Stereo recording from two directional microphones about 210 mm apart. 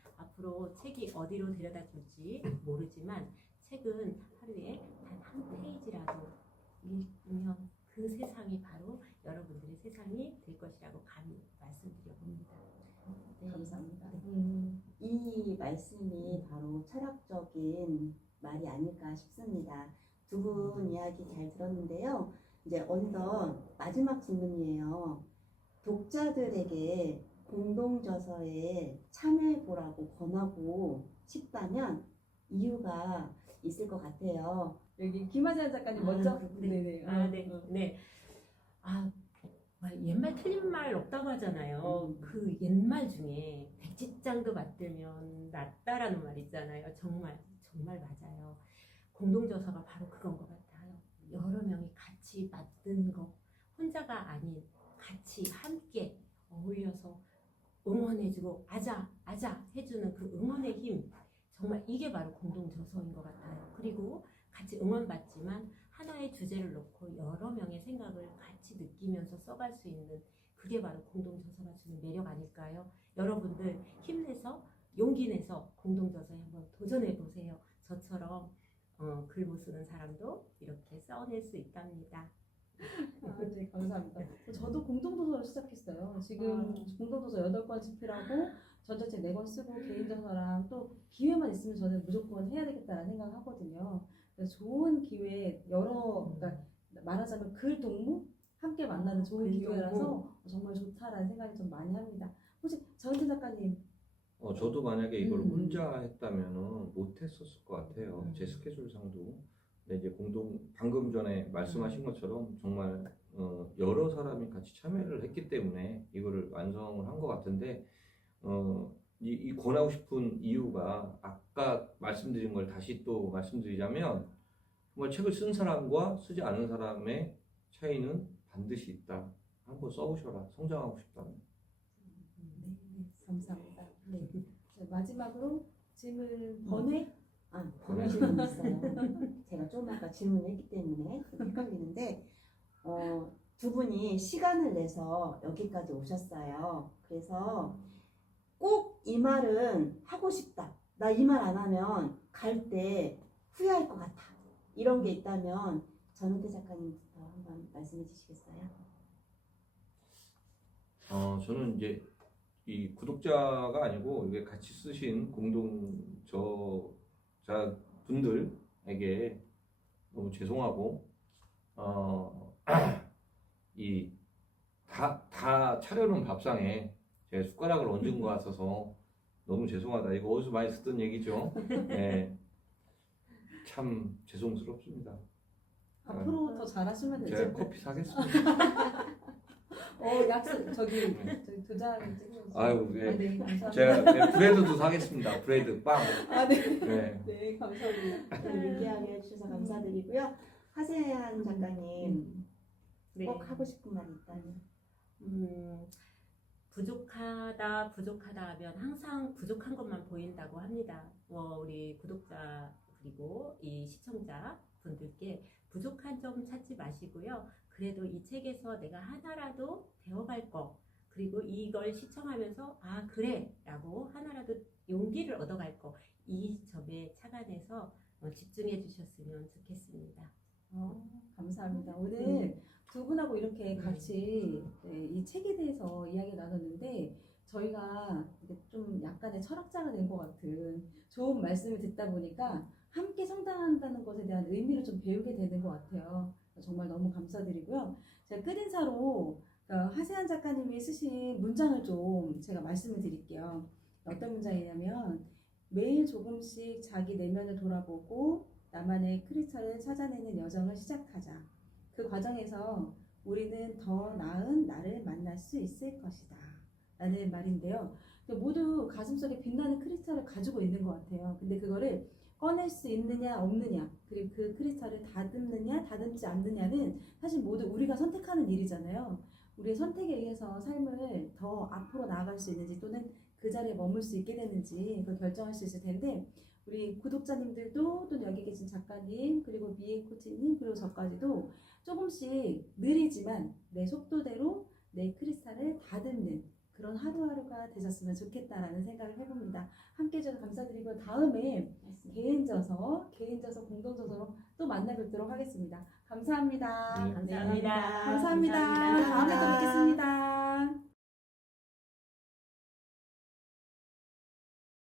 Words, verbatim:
앞으로 책이 어디로 데려다 줄지 모르지만 책은 하루에 단 한 페이지라도 읽으면 그 세상이 바로 여러분들의 세상이 될 것이라고 감히 말씀드려봅니다. 네, 감사합니다. 네. 음, 이 말씀이 바로 철학적인 말이 아닐까 싶습니다. 두 분 이야기 잘 들었는데요. 이제 어느덧 마지막 질문이에요. 독자들에게 공동저서에 참여해보라고 권하고 싶다면 이유가 있을 것 같아요. 여기 김하재 작가님 먼저. 아, 네네. 아, 네. 네. 아, 옛말 틀린 말 없다고 하잖아요. 음. 그 옛말 중에 백지장도 맞들면 낫다라는 말 있잖아요. 정말 정말 맞아요. 공동저서가 바로 그건 것 같아요. 여러 명이 같이 맞든 거, 혼자가 아닌 같이 함께 어울려서 응원해주고 아자 아자 해주는 그 응원의 힘, 정말 이게 바로 공동저서인 것 같아요. 그리고 같이 응원받지만 하나의 주제를 놓고 여러 명의 생각을 같이 느끼면서 써갈 수 있는 그게 바로 공동저서가 주는 매력 아닐까요? 여러분들 힘내서 용기 내서 공동저서에 한번 도전해 보세요. 저처럼 어, 글 못 쓰는 사람도 이렇게 써낼 수 있답니다. 아, 네, 감사합니다. 저도 공동도서를 시작했어요. 지금 아. 공동도서 여덟 권 집필하고 전자책 네 권 쓰고 개인저서랑 또 기회만 있으면 저는 무조건 해야 되겠다는 생각을 하거든요. 그래서 좋은 기회, 여러, 음. 그러니까 말하자면 글 동무? 함께 만나는 좋은 기회라서 동무. 정말 좋다라는 생각이 좀 많이 합니다. 혹시 정은진 작가님? 어, 저도 만약에 이걸 음. 혼자 했다면 못했었을 것 같아요. 음. 제 스케줄상도. 이제 공동 방금 전에 말씀하신 것처럼 정말 어, 여러 사람이 같이 참여를 했기 때문에 이거를 완성을 한 것 같은데 어, 이, 이 권하고 싶은 이유가 아까 말씀드린 걸 다시 또 말씀드리자면 정말 책을 쓴 사람과 쓰지 않은 사람의 차이는 반드시 있다. 한번 써보셔라. 성장하고 싶다면. 네, 네, 감사합니다. 네. 자, 마지막으로 질문 번외. 아, 번외 질문 있어요. 제가 좀 아까 질문했기 때문에 헷갈리는데 어, 두 분이 시간을 내서 여기까지 오셨어요. 그래서 꼭 이 말은 하고 싶다. 나 이 말 안 하면 갈 때 후회할 것 같아. 이런 게 있다면 전은태 작가님부터 한번 말씀해 주시겠어요? 어, 저는 이제 이 구독자가 아니고 이게 같이 쓰신 공동 저 자 분들에게 너무 죄송하고 어, 이 다, 다 차려놓은 밥상에 제가 숟가락을 얹은 것 같아서 너무 죄송하다. 이거 어디서 많이 듣던 얘기죠. 네. 참 죄송스럽습니다. 앞으로 어, 더 잘하시면 되죠. 제가 커피 사겠습니다. 어, 약속 저기 저기 도장 찍으면서. 아유, 네. 아, 네, 감사합니다. 제가 네, 브레드도 사겠습니다. 브레드 빵. 아, 네. 네, 네 감사합니다. 네, 얘기하게 해주셔서 감사드리고요. 하세한 작가님 음. 네. 꼭 하고 싶은 말이 있다면. 음, 부족하다, 부족하다 하면 항상 부족한 것만 보인다고 합니다. 어, 우리 구독자 그리고 이 시청자 분들께 부족한 점 찾지 마시고요. 그래도 이 책에서 내가 하나라도 배워갈 거, 그리고 이걸 시청하면서 아 그래 라고 하나라도 용기를 얻어갈 거, 이 점에 착안해서 어, 집중해 주셨으면 좋겠습니다. 어, 감사합니다. 오늘 음. 두 분하고 이렇게 같이 네, 이 책에 대해서 이야기 나눴는데 저희가 좀 약간의 철학자가 된 것 같은 좋은 말씀을 듣다 보니까 함께 성장한다는 것에 대한 의미를 좀 배우게 되는 것 같아요. 정말 너무 감사드리고요. 제가 끝인사로 하세한 작가님이 쓰신 문장을 좀 제가 말씀을 드릴게요. 어떤 문장이냐면 매일 조금씩 자기 내면을 돌아보고 나만의 크리스탈을 찾아내는 여정을 시작하자. 그 과정에서 우리는 더 나은 나를 만날 수 있을 것이다 라는 말인데요. 모두 가슴속에 빛나는 크리스탈을 가지고 있는 것 같아요. 근데 그거를 꺼낼 수 있느냐 없느냐, 그리고 그 크리스탈을 다듬느냐 다듬지 않느냐는 사실 모두 우리가 선택하는 일이잖아요. 우리의 선택에 의해서 삶을 더 앞으로 나아갈 수 있는지 또는 그 자리에 머물 수 있게 되는지 그걸 결정할 수 있을 텐데, 우리 구독자님들도 또는 여기 계신 작가님 그리고 미애 코치님 그리고 저까지도 조금씩 느리지만 내 속도대로 내 크리스탈을 다듬는 그런 하루하루가 되셨으면 좋겠다라는 생각을 해봅니다. 함께 해주셔서 감사드리고 다음에 개인져서 개인져서 공동저서로 또 만나 뵙도록 하겠습니다. 감사합니다. 네, 감사합니다. 네, 감사합니다. 감사합니다. 다음에 또 뵙겠습니다.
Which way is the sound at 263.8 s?
20° left (ahead or behind).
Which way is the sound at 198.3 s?
5° right (ahead or behind).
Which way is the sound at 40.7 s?
10° left (ahead or behind).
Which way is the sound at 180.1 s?
5° right (ahead or behind).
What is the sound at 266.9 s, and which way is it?
A woman's voice, 20° left (ahead or behind).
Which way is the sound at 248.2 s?
20° left (ahead or behind).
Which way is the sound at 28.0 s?
15° right (ahead or behind).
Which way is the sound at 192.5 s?
Centre (ahead or behind).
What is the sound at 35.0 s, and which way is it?
A woman's voice, 20° left (ahead or behind).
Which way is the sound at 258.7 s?
15° left (ahead or behind).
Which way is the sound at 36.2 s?
5° left (ahead or behind).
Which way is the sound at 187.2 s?
5° right (ahead or behind).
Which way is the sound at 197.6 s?
20° left (ahead or behind).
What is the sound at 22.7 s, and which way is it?
A woman's voice, 15° right (ahead or behind).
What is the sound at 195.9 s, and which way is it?
Speech, 20° left (ahead or behind).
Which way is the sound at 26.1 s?
15° right (ahead or behind).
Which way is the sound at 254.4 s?
20° left (ahead or behind).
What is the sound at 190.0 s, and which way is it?
Speech, 15° left (ahead or behind).